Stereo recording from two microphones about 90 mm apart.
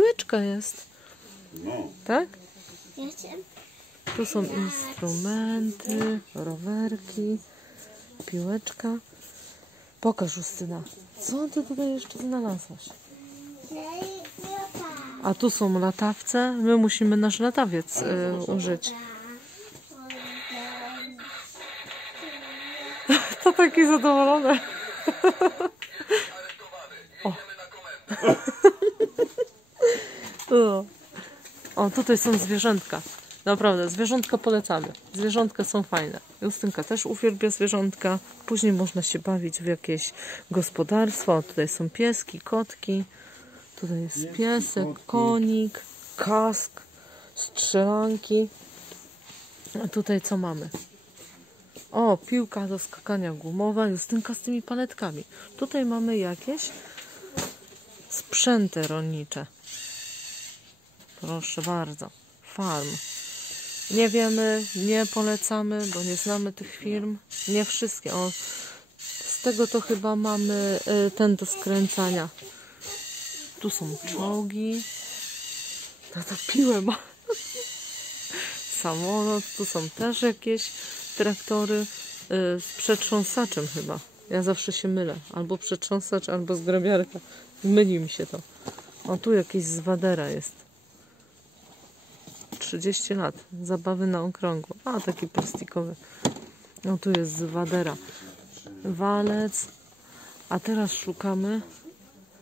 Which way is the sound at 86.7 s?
55° right (ahead or behind).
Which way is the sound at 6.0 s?
25° right (ahead or behind).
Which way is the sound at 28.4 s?
35° right (ahead or behind).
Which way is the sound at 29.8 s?
50° right (ahead or behind).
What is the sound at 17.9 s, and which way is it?
Speech, 40° right (ahead or behind).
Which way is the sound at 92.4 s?
35° right (ahead or behind).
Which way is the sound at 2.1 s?
10° right (ahead or behind).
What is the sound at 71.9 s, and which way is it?
Speech, 35° right (ahead or behind).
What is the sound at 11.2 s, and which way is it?
Speech, 40° right (ahead or behind).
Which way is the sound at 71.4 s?
45° right (ahead or behind).